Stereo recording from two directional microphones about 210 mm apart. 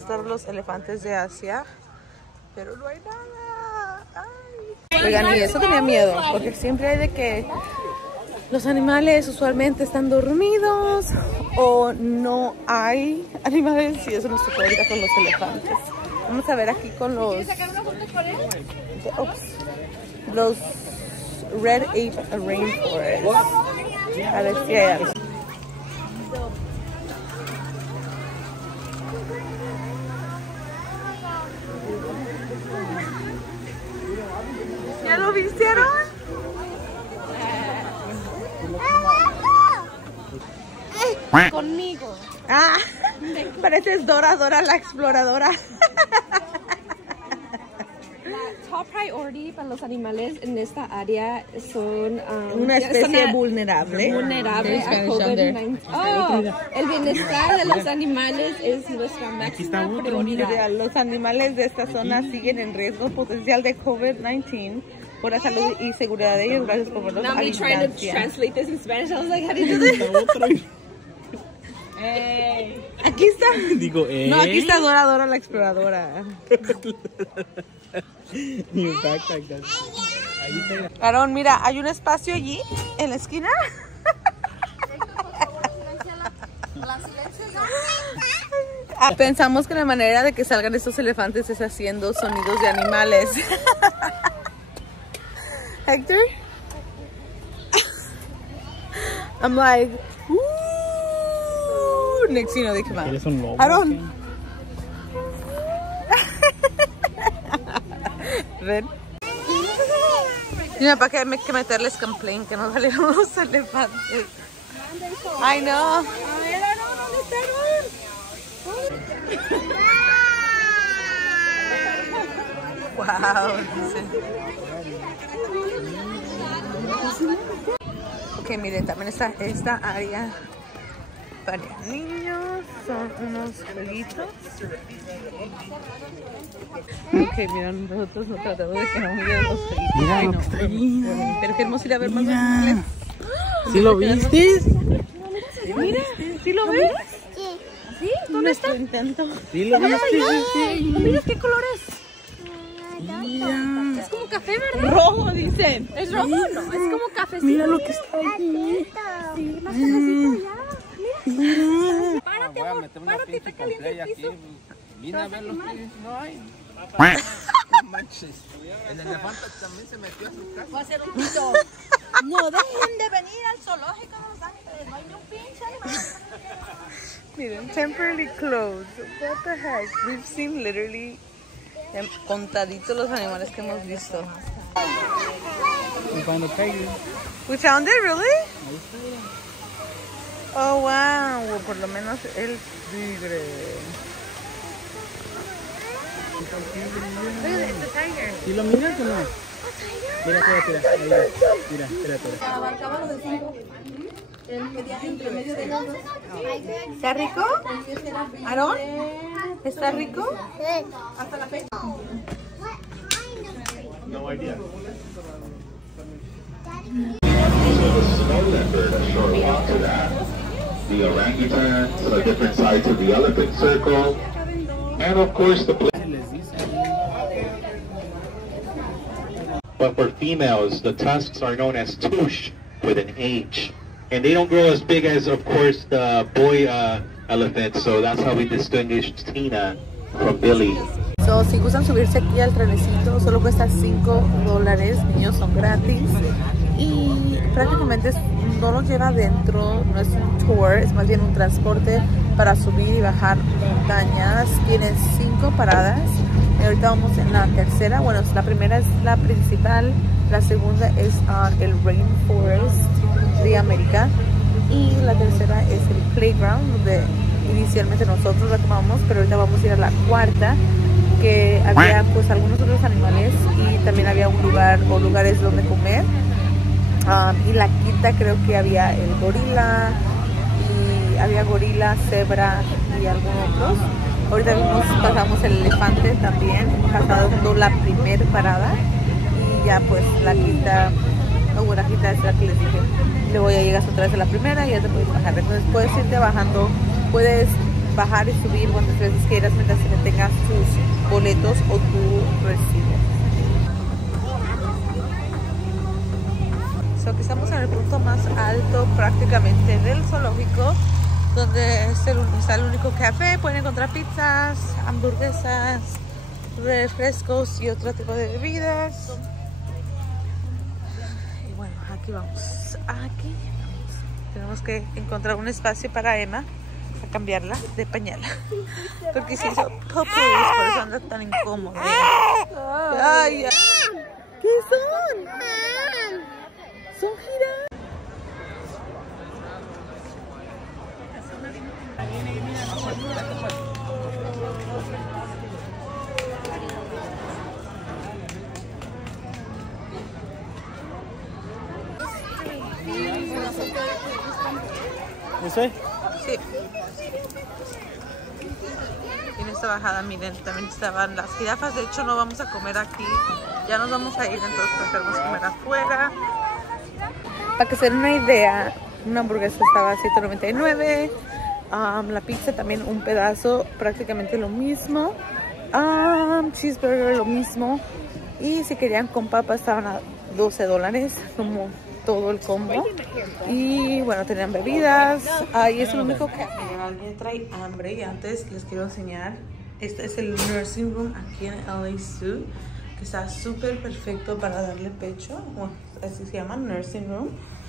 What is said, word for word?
Están los elefantes de Asia, pero no hay nada. Ay. Oigan, y eso tenía miedo, porque siempre hay de que los animales usualmente están dormidos o no hay animales, y eso nos tocó ahorita con los elefantes. Vamos a ver aquí con los, los Red Ape Rainforest. A ver si hay algo. ¿Ya lo vistieron? Conmigo. Ah, pareces Dora, Dora la exploradora. La top priority para los animales en esta área son um, una especie son vulnerable. Vulnerable a COVID diecinueve. Oh, el bienestar de los animales es nuestra máxima prioridad. Los animales de esta zona siguen en riesgo potencial de COVID diecinueve por la salud y seguridad de ellos. Gracias por verlos. Now me trying to translate this in Spanish. I was like, how do you do this? Hey. Aquí está. Digo, eh. No, aquí está Dora, Dora la exploradora. Aaron, mira, hay un espacio allí en la esquina. Pensamos que la manera de que salgan estos elefantes es haciendo sonidos de animales. Hector? I'm like, ooh. Next, you know, they come out. Eres un lobo. Aaron. Ven. Mira, para que hay que meterles complaint que no salieron los elefantes. Ay, no. A ver, Aaron, ¿dónde está Aaron? Wow, dice. Ok, miren, también está esta área para niños, son unos jueguitos. Ok, miren, nosotros no tratamos de que no miren los jueguitos. Mira, ay, no, está ahí. Pero queremos ir a ver más en inglés. ¿Sí lo viste? Mira, ¿sí lo ves? Sí. ¿Sí? ¿Dónde está? Intento. ¿Sí lo viste? Sí. Mira qué color es. Mira. Es como café, ¿verdad? Rojo, dicen. ¿Es rojo? No, es como cafecito. Mira lo que está ahí. Sí, más cafecito ya. Mira. Párate, voy a meter una párate, pinche completa aquí. Vine a ver los que no hay. No manches. El elefante también se metió a su casa. Va a ser un pito. No dejen de venir al zoológico de Los Ángeles. No hay ni un pinche animal. Miren, temporarily closed. What the heck? We've seen literally contaditos los animales que hemos visto. We found a tiger. We found it, really? Oh, wow. Well, por lo menos el tigre. Look at it, the tiger. ¿Sí lo miras o no? Mira, espérate, mira, mira, espérate. Abarcaba los cinco. El mediano entre medio de los dos. ¿Está rico? ¿Aaron? ¿Está rico? Hasta la fecha. No idea. Snow leopard, a short walk to that. The orangutan, so different sides of the elephant circle, and of course the black. But for females, the tusks are known as touche with an H, and they don't grow as big as, of course, the boy uh, elephant. So that's how we distinguish Tina from Billy. So, si gustan subirse aquí al trenecito, solo cuesta cinco dólares, niños son gratis y prácticamente no los lleva adentro, no es un tour, es más bien un transporte para subir y bajar montañas. Tienen cinco paradas y ahorita vamos en la tercera. Bueno, la primera es la principal, la segunda es uh, el Rainforest de América y la tercera es el Playground, donde inicialmente nosotros la tomamos, pero ahorita vamos a ir a la cuarta, que había pues algunos otros animales y también había un lugar o lugares donde comer. Um, y la quinta creo que había el gorila y había gorila, cebra y algunos otros. Ahorita vimos, pasamos el elefante también, pasando la primera parada y ya pues la quinta o bueno, la quinta es la que les dije. Luego ya llegas otra vez a la primera y ya te puedes bajar. Entonces puedes irte bajando, puedes bajar y subir cuantas veces quieras mientras que tengas tus boletos o tu recibo. So, que estamos en el punto más alto prácticamente del zoológico, donde es el, está el único café. Pueden encontrar pizzas, hamburguesas, refrescos y otro tipo de bebidas. Y bueno, aquí vamos. Aquí vamos. Tenemos que encontrar un espacio para Emma a cambiarla de pañal, porque se hizo popus, por eso anda tan incómodo. Ay, ay. ¿Qué son? Son jirafas. ¿Ese? Sí. En esta bajada, miren, también estaban las jirafas. De hecho, no vamos a comer aquí. Ya nos vamos a ir, entonces preferimos comer afuera. Para que se den una idea, una hamburguesa estaba a siete noventa y nueve. Um, la pizza también un pedazo, prácticamente lo mismo. Um, cheeseburger lo mismo. Y si querían con papa estaban a doce dólares, como todo el combo. Y bueno, tenían bebidas. Ahí es lo único que alguien trae hambre. Y antes les quiero enseñar. Este es el nursing room aquí en L A Zoo, que está súper perfecto para darle pecho. Bueno, así se llama, nursing room.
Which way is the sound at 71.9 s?
5° right (ahead or behind).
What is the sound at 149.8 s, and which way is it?
Speech, centre (ahead or behind).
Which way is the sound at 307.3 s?
15° left (ahead or behind).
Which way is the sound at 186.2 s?
45° left (ahead or behind).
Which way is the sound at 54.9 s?
5° right (ahead or behind).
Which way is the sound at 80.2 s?
10° right (ahead or behind).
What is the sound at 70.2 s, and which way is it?
Speech, centre (ahead or behind).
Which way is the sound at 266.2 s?
10° right (ahead or behind).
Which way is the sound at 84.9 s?
5° left (ahead or behind).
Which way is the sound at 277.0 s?
10° right (ahead or behind).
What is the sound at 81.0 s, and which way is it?
Speech, 5° left (ahead or behind).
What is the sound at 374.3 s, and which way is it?
A woman's voice, 10° right (ahead or behind).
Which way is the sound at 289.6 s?
10° right (ahead or behind).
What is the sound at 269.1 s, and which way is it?
Speech, 10° right (ahead or behind).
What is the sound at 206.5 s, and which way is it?
Speech, centre (ahead or behind).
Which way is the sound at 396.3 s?
5° left (ahead or behind).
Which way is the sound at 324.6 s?
5° left (ahead or behind).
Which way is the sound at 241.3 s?
15° right (ahead or behind).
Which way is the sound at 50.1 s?
5° right (ahead or behind).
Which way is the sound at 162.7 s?
50° left (ahead or behind).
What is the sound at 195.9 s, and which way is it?
Speech, centre (ahead or behind).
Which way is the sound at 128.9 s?
15° left (ahead or behind).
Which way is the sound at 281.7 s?
10° right (ahead or behind).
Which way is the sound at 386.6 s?
5° left (ahead or behind).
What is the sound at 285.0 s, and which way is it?
Speech, 5° right (ahead or behind).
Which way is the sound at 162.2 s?
50° left (ahead or behind).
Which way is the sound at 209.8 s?
5° left (ahead or behind).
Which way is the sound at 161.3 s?
5° right (ahead or behind).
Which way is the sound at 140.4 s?
Centre (ahead or behind).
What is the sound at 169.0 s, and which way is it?
Speech, 30° left (ahead or behind).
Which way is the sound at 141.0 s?
Centre (ahead or behind).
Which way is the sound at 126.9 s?
20° left (ahead or behind).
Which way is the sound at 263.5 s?
15° right (ahead or behind).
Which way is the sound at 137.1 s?
5° right (ahead or behind).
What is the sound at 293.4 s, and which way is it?
Speech, 5° right (ahead or behind).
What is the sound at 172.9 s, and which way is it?
Speech, 40° right (ahead or behind).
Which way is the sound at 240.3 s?
5° left (ahead or behind).